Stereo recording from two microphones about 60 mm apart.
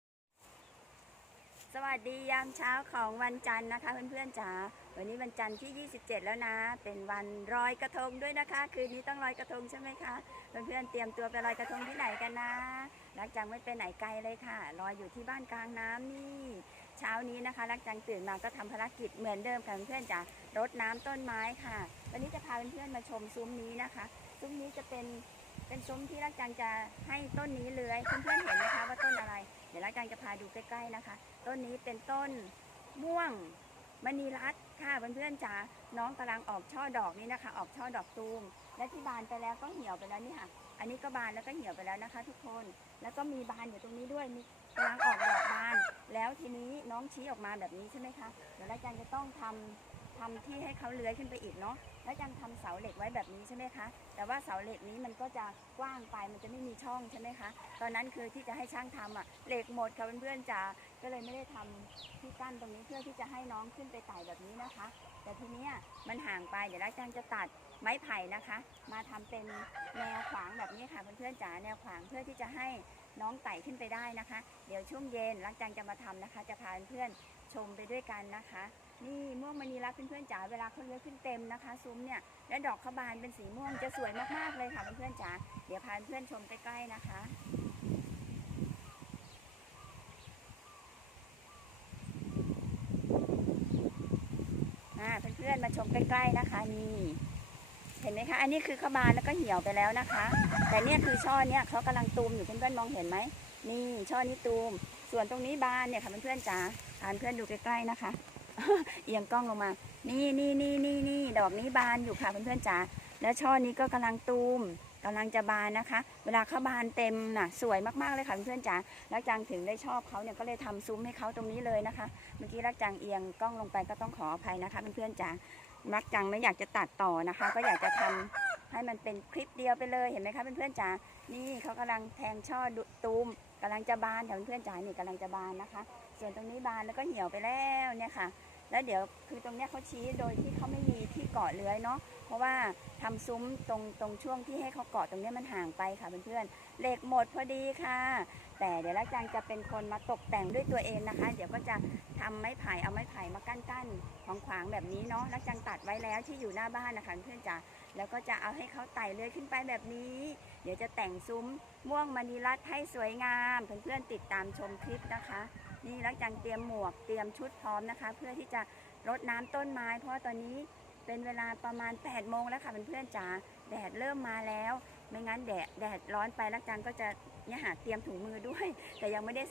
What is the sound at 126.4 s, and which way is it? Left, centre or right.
Speech, centre.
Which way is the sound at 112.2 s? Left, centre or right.
Right.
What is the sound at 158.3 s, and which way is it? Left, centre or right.
Speech, right.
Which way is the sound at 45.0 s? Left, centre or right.
Centre.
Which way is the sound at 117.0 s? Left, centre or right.
Centre.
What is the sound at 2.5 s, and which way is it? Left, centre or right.
Speech, right.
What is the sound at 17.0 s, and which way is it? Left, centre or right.
Speech, right.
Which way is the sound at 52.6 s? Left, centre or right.
Right.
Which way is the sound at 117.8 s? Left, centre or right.
Centre.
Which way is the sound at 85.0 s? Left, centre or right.
Right.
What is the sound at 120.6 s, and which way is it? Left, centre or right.
Speech, centre.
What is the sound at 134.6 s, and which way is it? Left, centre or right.
Speech, right.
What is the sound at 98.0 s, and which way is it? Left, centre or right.
Speech, centre.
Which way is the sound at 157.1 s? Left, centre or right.
Right.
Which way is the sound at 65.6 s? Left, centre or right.
Right.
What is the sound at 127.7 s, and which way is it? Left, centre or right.
Chicken, left.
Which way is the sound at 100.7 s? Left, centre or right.
Right.